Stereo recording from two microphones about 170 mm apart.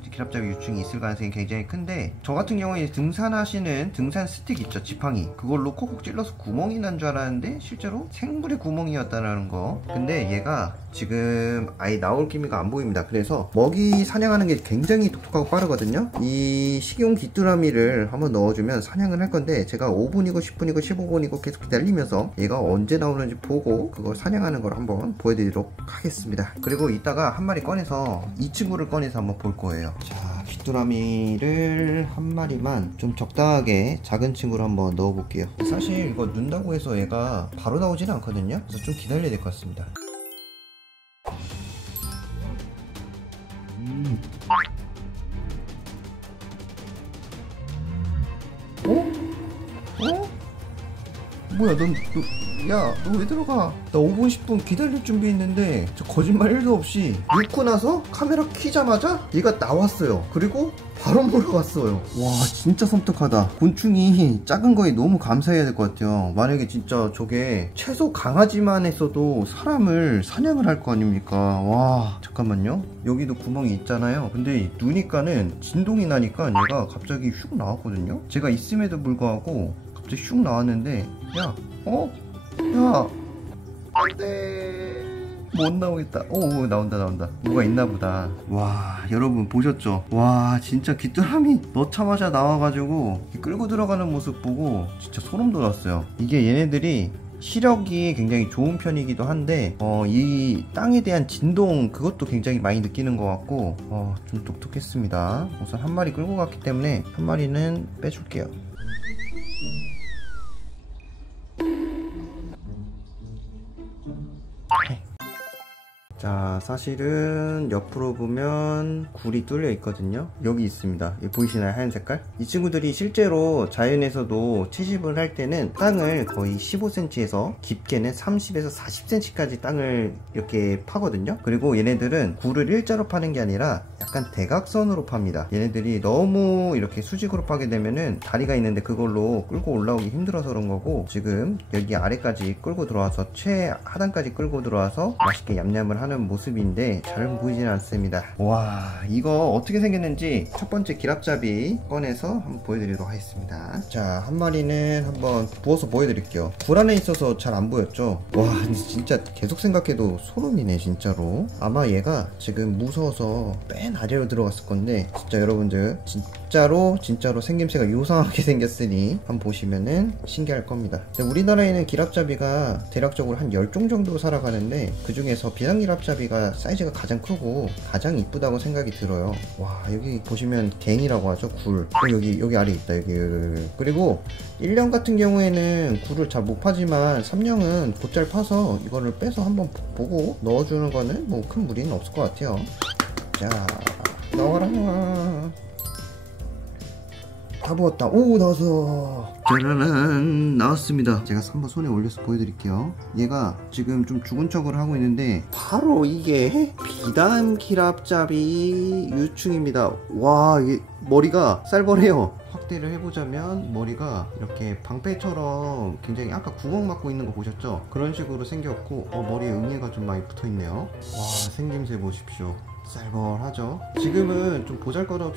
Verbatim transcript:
기랍잡이 유충이 있을 가능성이 굉장히 큰데, 저 같은 경우에 등산하시는 등산 스틱 있죠, 지팡이, 그걸로 콕콕 찔러서 구멍이 난 줄 알았는데 실제로 생물의 구멍이었다는 거. 근데 얘가 지금 아예 나올 기미가 안 보입니다. 그래서 먹이 사냥하는 게 굉장히 똑똑하고 빠르거든요. 이 식용 귀뚜라미를 한번 넣어주면 사냥을 할 건데, 제가 오 분이고 십 분이고 십오 분이고 계속 기다리면서 얘가 언제 나오는지 보고 그걸 사냥하는 걸 한번 보여드리도록 하겠습니다. 그리고 이따가 한 마리 꺼내서 이 친구를 꺼내서 한번 볼 거예요. 자, 귀뚜라미를 한 마리만 좀 적당하게 작은 친구를 한번 넣어 볼게요. 사실 이거 넣는다고 해서 얘가 바로 나오지는 않거든요. 그래서 좀 기다려야 될 것 같습니다. 음. 어? 어? 뭐야, 넌, 너, 야, 너 왜 들어가? 나 오 분 십 분 기다릴 준비 했는데, 저 거짓말 일도 없이 넣고 나서 카메라 켜자마자 얘가 나왔어요. 그리고 바로 몰아갔어요. 와, 진짜 섬뜩하다. 곤충이 작은 거에 너무 감사해야 될 것 같아요. 만약에 진짜 저게 최소 강아지만 했어도 사람을 사냥을 할 거 아닙니까? 와, 잠깐만요. 여기도 구멍이 있잖아요. 근데 누니까는 진동이 나니까 얘가 갑자기 슉 나왔거든요. 제가 있음에도 불구하고 갑자기 슉 나왔는데, 야, 어? 야, 안돼. 못 나오겠다. 오, 나온다 나온다. 뭐가 있나보다. 와, 여러분 보셨죠? 와, 진짜 귀뚜라미 넣자마자 나와가지고 끌고 들어가는 모습 보고 진짜 소름 돋았어요. 이게 얘네들이 시력이 굉장히 좋은 편이기도 한데, 어, 이 땅에 대한 진동 그것도 굉장히 많이 느끼는 것 같고, 어, 좀 똑똑했습니다. 우선 한 마리 끌고 갔기 때문에 한 마리는 빼줄게요. 자, 사실은 옆으로 보면 굴이 뚫려 있거든요. 여기 있습니다. 여기 보이시나요? 하얀 색깔? 이 친구들이 실제로 자연에서도 채집을 할 때는 땅을 거의 십오 센티미터에서 깊게는 삼십에서 사십 센티미터까지 땅을 이렇게 파거든요. 그리고 얘네들은 굴을 일자로 파는 게 아니라 약간 대각선으로 팝니다. 얘네들이 너무 이렇게 수직으로 파게 되면은 다리가 있는데 그걸로 끌고 올라오기 힘들어서 그런 거고, 지금 여기 아래까지 끌고 들어와서 최하단까지 끌고 들어와서 맛있게 얌얌을 하는 모습인데 잘 보이지는 않습니다. 와, 이거 어떻게 생겼는지 첫 번째 기랍잡이 꺼내서 한번 보여드리도록 하겠습니다. 자, 한 마리는 한번 부어서 보여드릴게요. 굴 안에 있어서 잘 안 보였죠? 와, 근데 진짜 계속 생각해도 소름이네 진짜로. 아마 얘가 지금 무서워서 맨 아래로 들어갔을 건데, 진짜 여러분들 진짜로 진짜로 생김새가 요상하게 생겼으니 한번 보시면은 신기할 겁니다. 우리나라에는 기랍잡이가 대략적으로 한 열 종 정도 살아가는데, 그 중에서 비상기랍잡이가 사이즈가 가장 크고 가장 이쁘다고 생각이 들어요. 와, 여기 보시면 갱이라고 하죠. 굴. 어, 여기 여기 아래 있다. 여기, 여기. 그리고 일 년 같은 경우에는 굴을 잘 못 파지만 삼 년은 곧잘 파서 이거를 빼서 한번 보고 넣어주는 거는 뭐 큰 무리는 없을 것 같아요. 자, 나와라. 다 부었다. 오, 나왔어. 짜라란, 나왔습니다. 제가 한번 손에 올려서 보여드릴게요. 얘가 지금 좀 죽은 척을 하고 있는데 바로 이게 비단기랍잡이 유충입니다. 와, 이게 머리가 쌀벌해요. 확대를 해보자면 머리가 이렇게 방패처럼 굉장히 아까 구멍 막고 있는 거 보셨죠? 그런 식으로 생겼고, 어, 머리에 응애가 좀 많이 붙어있네요. 와, 생김새 보십시오. 쌀벌하죠? 지금은 좀 보잘것없이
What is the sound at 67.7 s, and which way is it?
Speech, 10° right (ahead or behind).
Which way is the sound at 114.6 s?
Centre (ahead or behind).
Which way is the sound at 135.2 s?
15° left (ahead or behind).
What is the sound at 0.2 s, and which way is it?
Speech, 5° right (ahead or behind).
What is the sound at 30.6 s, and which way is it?
Speech, 35° right (ahead or behind).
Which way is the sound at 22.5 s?
10° right (ahead or behind).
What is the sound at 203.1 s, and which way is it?
Speech, 20° right (ahead or behind).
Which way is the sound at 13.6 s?
15° right (ahead or behind).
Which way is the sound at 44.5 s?
Centre (ahead or behind).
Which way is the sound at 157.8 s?
40° right (ahead or behind).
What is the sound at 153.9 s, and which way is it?
Speech, 40° right (ahead or behind).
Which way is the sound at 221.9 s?
25° right (ahead or behind).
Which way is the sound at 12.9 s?
30° right (ahead or behind).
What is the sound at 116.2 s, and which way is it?
Speech, 15° left (ahead or behind).